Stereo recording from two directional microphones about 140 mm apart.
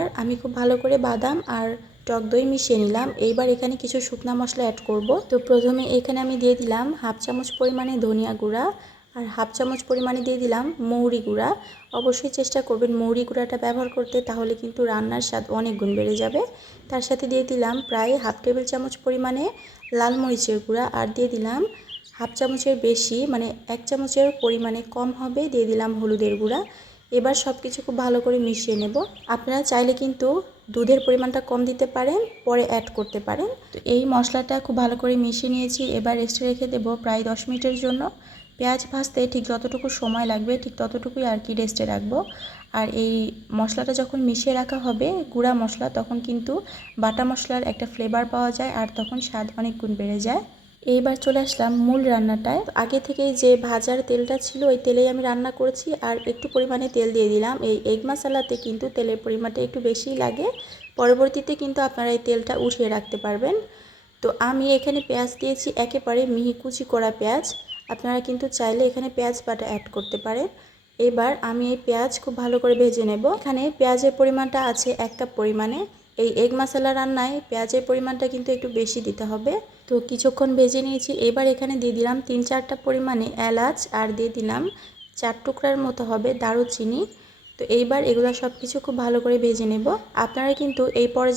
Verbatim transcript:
আমি খুব ভালো করে বাদাম আর টক দই মিশিয়ে নিলাম। এইবার এখানে কিছু শুকনা মশলা অ্যাড করব। তো প্রথমে এখানে আমি দিয়ে দিলাম হাফ চামচ পরিমাণে ধনিয়া গুঁড়া আর হাফ চামচ পরিমাণে দিয়ে দিলাম মৌরি গুঁড়া। অবশ্যই চেষ্টা করবেন মৌরি গুঁড়াটা ব্যবহার করতে, তাহলে কিন্তু রান্নার স্বাদ অনেক গুণ বেড়ে যাবে। তার সাথে দিয়ে দিলাম প্রায় হাফ টেবিল চামচ পরিমাণে লাল মরিচের গুঁড়া আর দিয়ে দিলাম হাফ চামচের বেশি মানে এক চামচের পরিমাণে কম হবে দিয়ে দিলাম হলুদের গুঁড়া। এবার সব কিছু খুব ভালো করে মিশিয়ে নেব। আপনারা চাইলে কিন্তু দুধের পরিমাণটা কম দিতে পারেন, পরে অ্যাড করতে পারেন। তো এই মশলাটা খুব ভালো করে মিশিয়ে নিয়েছি। এবার রেস্টে রেখে দেব প্রায় দশ মিনিটের জন্য। পেঁয়াজ ভাজতে ঠিক যতটুকু সময় লাগবে ঠিক ততটুকুই আর কি রেস্টে রাখবো। আর এই মশলাটা যখন মিশিয়ে রাখা হবে গুঁড়া মশলা, তখন কিন্তু বাটা মশলার একটা ফ্লেভার পাওয়া যায় আর তখন স্বাদ অনেক গুণ বেড়ে যায়। এইবার চলে আসলাম মূল রান্নাটায়। আগে থেকে যে ভাজার তেলটা ছিল ওই তেলেই আমি রান্না করেছি আর একটু পরিমাণে তেল দিয়ে দিলাম। এই এগ মশলাতে কিন্তু তেলের পরিমাণটা একটু বেশিই লাগে, পরবর্তীতে কিন্তু আপনারা এই তেলটা উঠিয়ে রাখতে পারবেন। তো আমি এখানে পেঁয়াজ দিয়েছি একেবারে মিহি কুচি করা পেঁয়াজ, আপনারা কিন্তু চাইলে এখানে পেঁয়াজ বাটা অ্যাড করতে পারেন। এবার আমি এই পেঁয়াজ খুব ভালো করে ভেজে নেব। এখানে পেঁয়াজের পরিমাণটা আছে এক কাপ পরিমাণে। এই এগ মশলা রান্নায় পেঁয়াজের পরিমাণটা কিন্তু একটু বেশি দিতে হবে। তো কিছুক্ষণ ভেজে নিয়েছি। এবার এখানে দিয়ে দিলাম তিন চারটা পরিমাণে এলাচ আর দিয়ে দিলাম চার টুকরার মতো হবে দারুচিনি। তো এইবার এগুলো সব কিছু খুব ভালো করে ভেজে নেব। আপনারা কিন্তু এই পর্যায়ে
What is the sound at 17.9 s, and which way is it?
A woman's voice, 25° right (ahead or behind).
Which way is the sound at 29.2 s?
25° right (ahead or behind).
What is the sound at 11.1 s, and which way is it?
A woman's voice, 25° right (ahead or behind).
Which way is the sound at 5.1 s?
30° right (ahead or behind).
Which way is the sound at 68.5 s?
25° right (ahead or behind).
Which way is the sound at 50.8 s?
30° right (ahead or behind).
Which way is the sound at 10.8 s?
10° right (ahead or behind).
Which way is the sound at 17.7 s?
5° right (ahead or behind).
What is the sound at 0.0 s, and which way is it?
A woman's voice, 25° right (ahead or behind).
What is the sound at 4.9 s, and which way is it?
Speech, centre (ahead or behind).